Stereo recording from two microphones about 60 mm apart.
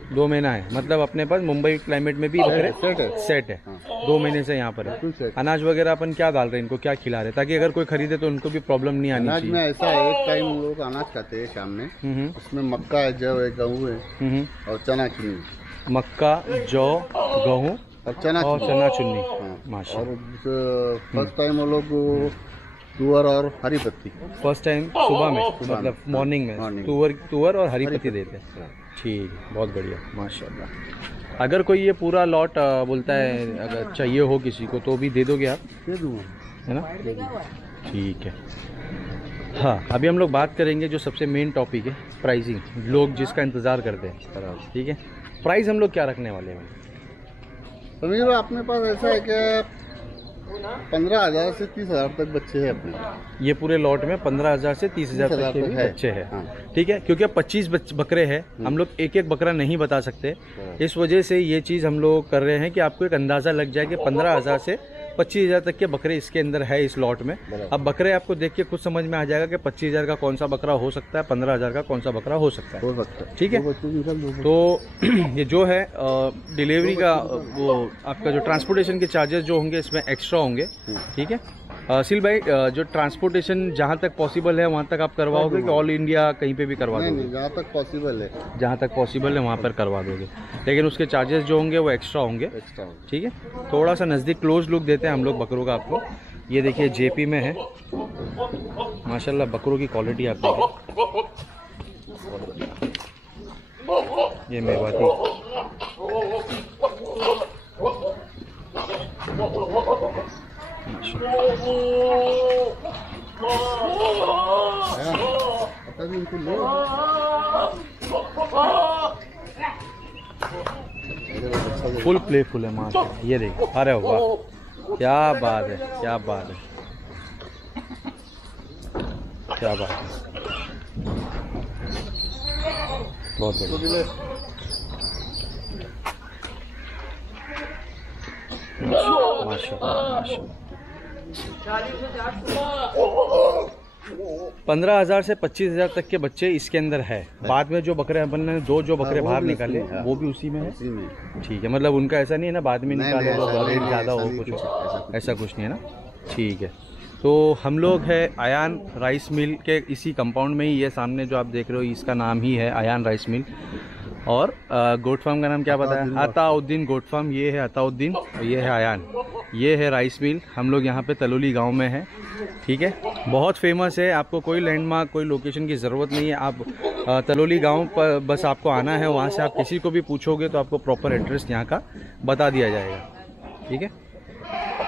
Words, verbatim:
दो महीना है, मतलब अपने पास मुंबई क्लाइमेट में भी बकरे सेट है, सेट है। हाँ। दो महीने से यहाँ पर है। अनाज वगैरह अपन क्या डाल रहे हैं इनको, क्या खिला रहे हैं, ताकि अगर कोई खरीदे तो उनको भी प्रॉब्लम नहीं आनी चाहिए। अनाज में ऐसा है, एक टाइम हम लोग अनाज खाते हैं शाम में, उसमें मक्का है, जौ है, गेहूँ है और चना चुन्नी। मक्का, जौ, गेहूँ और चना और चना चुन्नी। माशाल्लाह। और फर्स्ट टाइम वो लोग तुअर और हरी पत्ती, फर्स्ट टाइम सुबह में, मतलब मॉर्निंग में तुअर तुअर और हरी पत्ती देते हैं। ठीक है, बहुत बढ़िया माशाल्लाह। अगर कोई ये पूरा लॉट बोलता है अगर चाहिए हो किसी को तो भी दे दोगे आप? दे दूँगा, है ना? ठीक है। हाँ, अभी हम लोग बात करेंगे जो सबसे मेन टॉपिक है, प्राइसिंग, लोग जिसका इंतज़ार करते हैं। ठीक है, प्राइस हम लोग क्या रखने वाले हैं? समीर, अपने पास ऐसा है कि पंद्रह हजार से तीस हजार तक बच्चे हैं अपने। ये पूरे लॉट में पंद्रह हजार से तीस हजार तक के बच्चे हैं। हाँ। ठीक है, क्योंकि अब पच्चीस बकरे हैं, हम लोग एक एक बकरा नहीं बता सकते, इस वजह से ये चीज़ हम लोग कर रहे हैं कि आपको एक अंदाज़ा लग जाए कि पंद्रह हजार से पच्चीस हजार तक के बकरे इसके अंदर है इस लॉट में। अब बकरे आपको देख के खुद समझ में आ जाएगा कि पच्चीस हजार का कौन सा बकरा हो सकता है, पंद्रह हजार का कौन सा बकरा हो सकता है, हो सकता है। ठीक है, तो ये जो है डिलीवरी का वो आपका जो ट्रांसपोर्टेशन के चार्जेस जो होंगे इसमें एक्स्ट्रा होंगे। ठीक है सिल भाई, जो ट्रांसपोर्टेशन जहाँ तक पॉसिबल है वहाँ तक आप करवाओगे कि ऑल इंडिया कहीं पे भी करवा दोगे? जहाँ तक पॉसिबल है, जहाँ तक पॉसिबल है वहाँ पर करवा दोगे, लेकिन उसके चार्जेस जो होंगे वो एक्स्ट्रा होंगे। ठीक है, थोड़ा सा नज़दीक क्लोज लुक देते हैं हम लोग बकरों का आपको। ये देखिए जेपी में है माशाल्लाह, बकरों की क्वालिटी आप देखिए। ये मेवाती, फुल प्लेफुल है माशाल्लाह। ये देखो, अरे वाह, क्या बात है, क्या बात है, क्या बात है, बहुत बढ़िया। माशाल्लाह माशाल्लाह। पंद्रह हजार से पच्चीस हजार तक के बच्चे इसके अंदर है। बाद में जो बकरे अपन ने दो जो बकरे बाहर निकाले वो भी उसी में है। ठीक है, मतलब उनका ऐसा नहीं है ना बाद में निकाले तो रेट ज़्यादा हो, कुछ ऐसा कुछ नहीं है ना। ठीक है, तो हम लोग है आयान राइस मिल के इसी कंपाउंड में ही, ये सामने जो आप देख रहे हो इसका नाम ही है आयान राइस मिल। और गोट फार्म का नाम क्या बताया? अताउद्दीन गोट फार्म। ये है अताउद्दीन और ये है आयान, ये है राइस मिल। हम लोग यहाँ पे तलोली गांव में है। ठीक है, बहुत फेमस है, आपको कोई लैंडमार्क कोई लोकेशन की ज़रूरत नहीं है। आप तलोली गांव पर बस आपको आना है, वहाँ से आप किसी को भी पूछोगे तो आपको प्रॉपर एड्रेस यहाँ का बता दिया जाएगा। ठीक है।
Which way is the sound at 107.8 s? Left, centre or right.
Left.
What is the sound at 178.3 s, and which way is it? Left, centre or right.
A man's voice, centre.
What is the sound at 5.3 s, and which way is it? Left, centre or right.
A man's voice, centre.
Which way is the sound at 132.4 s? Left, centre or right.
Right.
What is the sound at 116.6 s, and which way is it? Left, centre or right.
Speech, right.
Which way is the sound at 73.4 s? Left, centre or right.
Right.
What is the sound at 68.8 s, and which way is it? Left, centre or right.
A man's voice, centre.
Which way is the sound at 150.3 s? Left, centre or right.
Right.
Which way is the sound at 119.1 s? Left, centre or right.
Centre.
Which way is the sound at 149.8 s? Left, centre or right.
Right.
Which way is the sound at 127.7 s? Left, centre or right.
Right.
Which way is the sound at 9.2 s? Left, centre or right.
Left.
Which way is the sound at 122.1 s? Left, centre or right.
Centre.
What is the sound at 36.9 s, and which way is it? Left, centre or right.
Speech, right.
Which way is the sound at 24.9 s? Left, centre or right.
Centre.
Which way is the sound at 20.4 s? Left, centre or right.
Left.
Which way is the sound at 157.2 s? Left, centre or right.
Centre.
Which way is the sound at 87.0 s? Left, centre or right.
Left.